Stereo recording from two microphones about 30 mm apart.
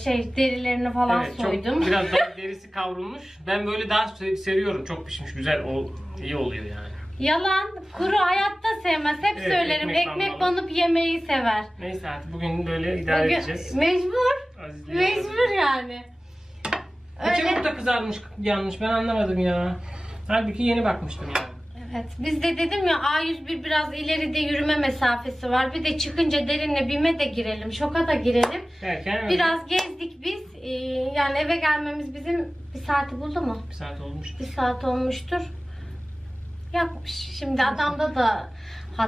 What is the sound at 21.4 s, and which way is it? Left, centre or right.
A woman's voice, centre.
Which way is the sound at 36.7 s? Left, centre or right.
Centre.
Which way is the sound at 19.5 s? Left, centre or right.
Centre.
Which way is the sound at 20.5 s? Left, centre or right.
Right.